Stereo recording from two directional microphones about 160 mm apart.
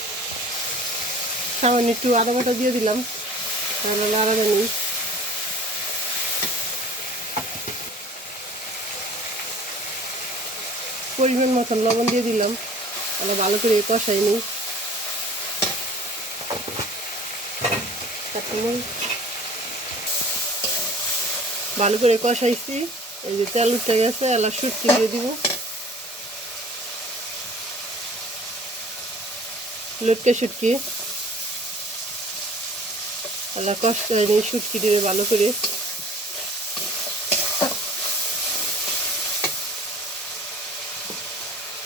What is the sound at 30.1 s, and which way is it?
Speech, 45° right (ahead or behind).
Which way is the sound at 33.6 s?
45° right (ahead or behind).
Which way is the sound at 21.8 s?
45° right (ahead or behind).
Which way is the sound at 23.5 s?
45° right (ahead or behind).